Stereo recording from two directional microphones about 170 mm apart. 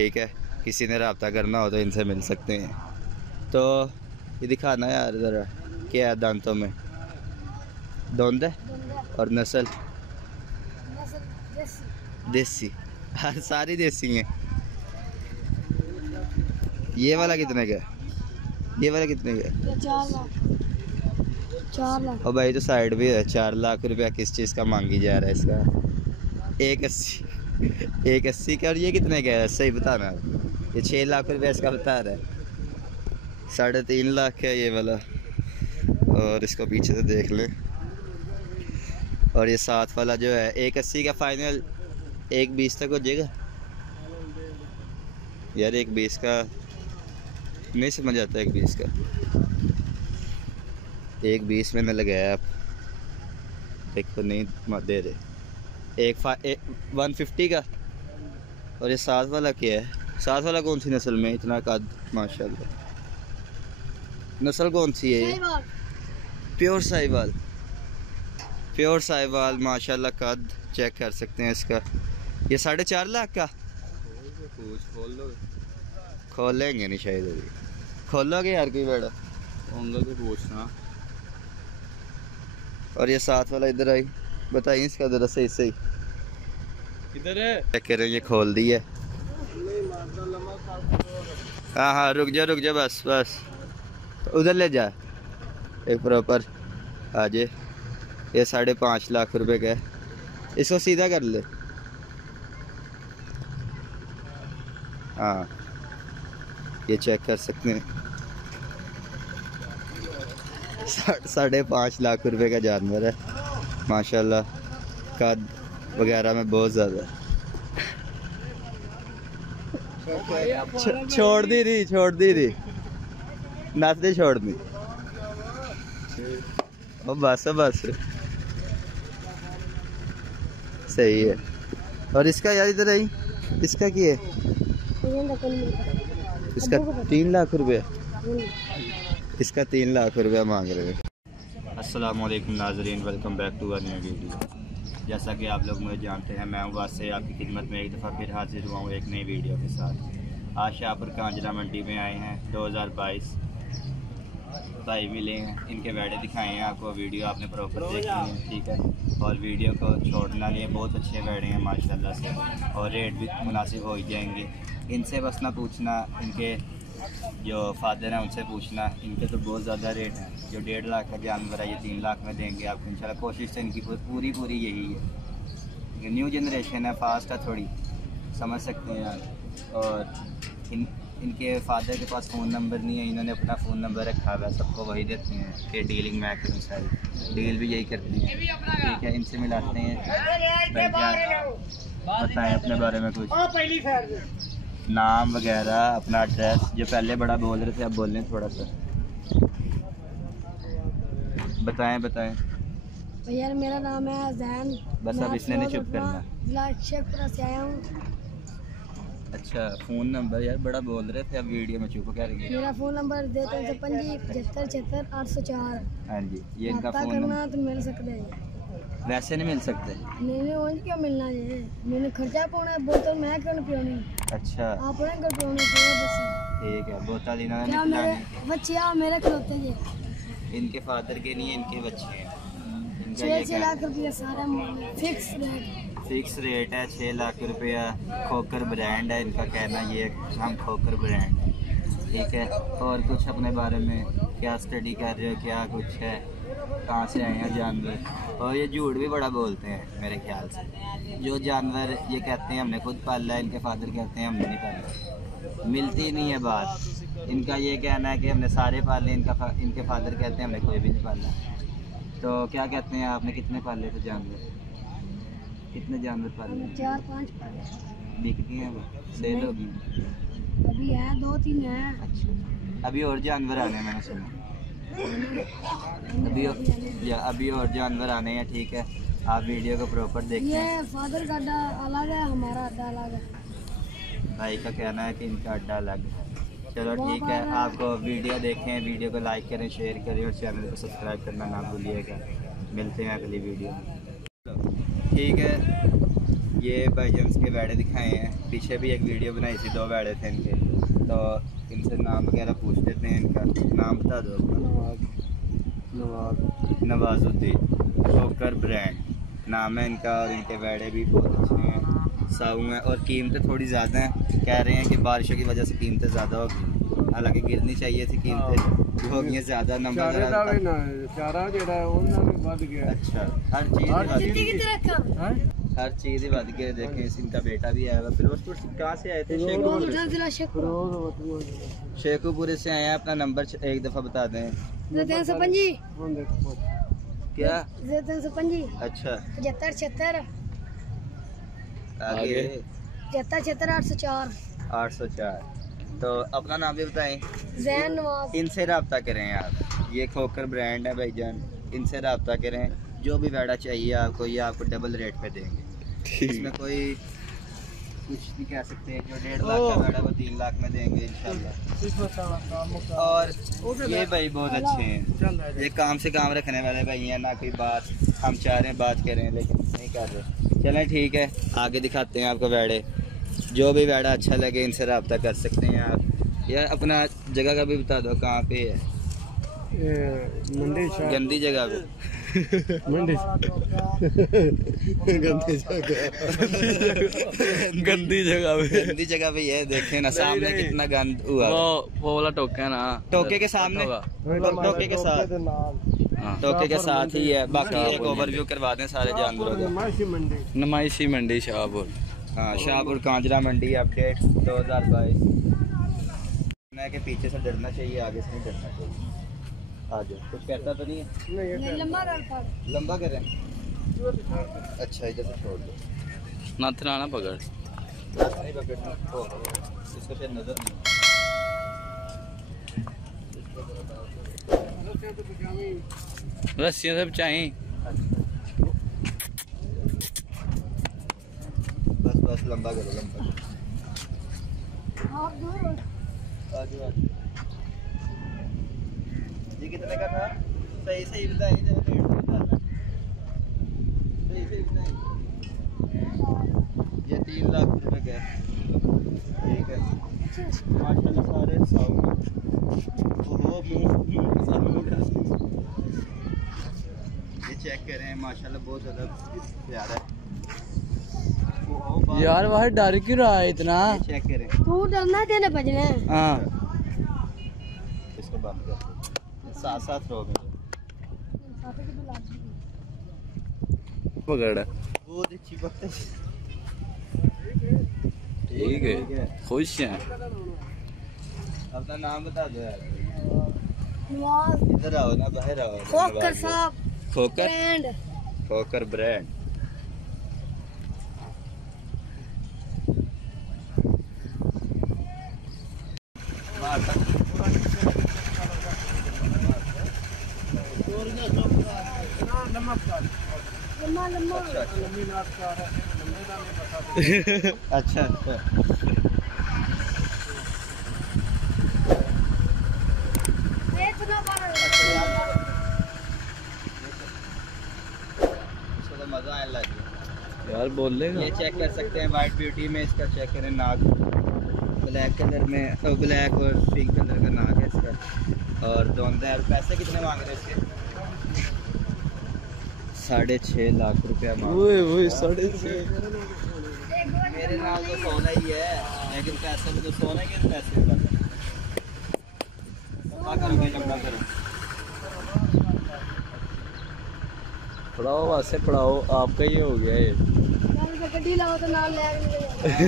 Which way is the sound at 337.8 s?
25° right (ahead or behind).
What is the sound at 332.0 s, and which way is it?
Speech, 25° right (ahead or behind).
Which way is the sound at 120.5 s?
25° right (ahead or behind).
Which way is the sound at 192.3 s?
Centre (ahead or behind).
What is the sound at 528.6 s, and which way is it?
Speech, 70° right (ahead or behind).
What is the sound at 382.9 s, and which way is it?
A man's voice, 60° right (ahead or behind).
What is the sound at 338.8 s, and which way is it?
Speech, 10° left (ahead or behind).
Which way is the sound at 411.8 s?
65° right (ahead or behind).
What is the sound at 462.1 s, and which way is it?
Speech, 15° right (ahead or behind).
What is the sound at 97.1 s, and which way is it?
Speech, 15° right (ahead or behind).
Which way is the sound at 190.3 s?
35° left (ahead or behind).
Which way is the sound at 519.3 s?
25° right (ahead or behind).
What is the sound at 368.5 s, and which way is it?
Speech, 45° right (ahead or behind).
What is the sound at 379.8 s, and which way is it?
A man's voice, 60° right (ahead or behind).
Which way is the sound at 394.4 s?
45° right (ahead or behind).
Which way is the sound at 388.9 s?
50° right (ahead or behind).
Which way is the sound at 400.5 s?
10° right (ahead or behind).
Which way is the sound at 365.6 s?
65° right (ahead or behind).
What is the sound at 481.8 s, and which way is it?
Speech, 55° right (ahead or behind).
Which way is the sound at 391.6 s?
10° right (ahead or behind).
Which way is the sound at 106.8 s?
25° right (ahead or behind).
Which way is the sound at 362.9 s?
10° right (ahead or behind).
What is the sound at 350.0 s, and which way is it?
Speech, 5° right (ahead or behind).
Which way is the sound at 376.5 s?
60° right (ahead or behind).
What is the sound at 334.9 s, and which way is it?
Speech, 75° right (ahead or behind).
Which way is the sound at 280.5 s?
35° right (ahead or behind).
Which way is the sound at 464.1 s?
5° right (ahead or behind).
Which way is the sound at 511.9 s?
Centre (ahead or behind).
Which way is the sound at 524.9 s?
55° right (ahead or behind).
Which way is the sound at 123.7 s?
15° right (ahead or behind).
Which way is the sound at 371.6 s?
35° right (ahead or behind).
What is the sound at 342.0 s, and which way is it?
Speech, 10° right (ahead or behind).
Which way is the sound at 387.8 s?
5° right (ahead or behind).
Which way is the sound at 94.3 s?
10° right (ahead or behind).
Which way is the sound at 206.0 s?
30° right (ahead or behind).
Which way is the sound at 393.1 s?
55° right (ahead or behind).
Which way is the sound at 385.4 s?
50° right (ahead or behind).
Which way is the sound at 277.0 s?
15° right (ahead or behind).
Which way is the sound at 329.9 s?
55° right (ahead or behind).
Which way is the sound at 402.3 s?
55° right (ahead or behind).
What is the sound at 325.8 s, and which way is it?
Speech, 10° left (ahead or behind).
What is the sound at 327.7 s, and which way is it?
Speech, 15° left (ahead or behind).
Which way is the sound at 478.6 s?
Centre (ahead or behind).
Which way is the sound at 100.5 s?
35° right (ahead or behind).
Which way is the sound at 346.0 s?
5° left (ahead or behind).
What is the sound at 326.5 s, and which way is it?
Speech, 5° right (ahead or behind).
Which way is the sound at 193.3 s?
25° left (ahead or behind).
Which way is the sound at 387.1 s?
55° right (ahead or behind).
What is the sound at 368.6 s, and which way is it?
Speech, 50° right (ahead or behind).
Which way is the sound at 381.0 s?
35° right (ahead or behind).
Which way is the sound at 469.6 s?
15° right (ahead or behind).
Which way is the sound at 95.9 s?
30° right (ahead or behind).